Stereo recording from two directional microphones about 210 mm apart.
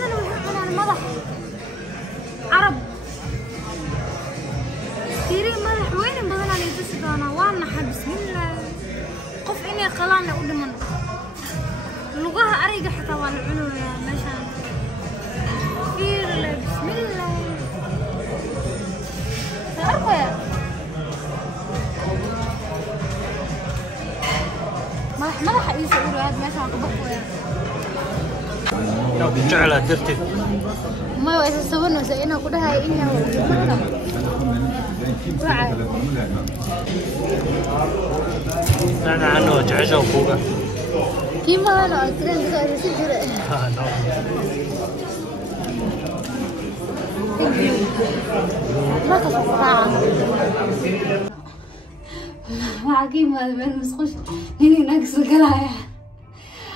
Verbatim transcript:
أنا المضح عرب تيري مضح وين بدنا نلبس أنا وانا بسم الله قف إني قلعنا أقول من لغها أريق حتى والعنو يا مشان تير بسم الله تعرفوا يا مضح مضح إيش أقولوا هاد مشان قبقوا يا لو جعلها درتي ما هو إذا سوينا زينا كلها هاي إنها وعاء أنا عنه جعجة وفوقه كيما أنا أكرم كذا يصير ها ما تصفع معكيم هذا بين مسخوش هني نقص قلايا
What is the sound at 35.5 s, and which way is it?
Speech, 10° right (ahead or behind).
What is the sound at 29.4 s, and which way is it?
Speech, centre (ahead or behind).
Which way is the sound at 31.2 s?
15° right (ahead or behind).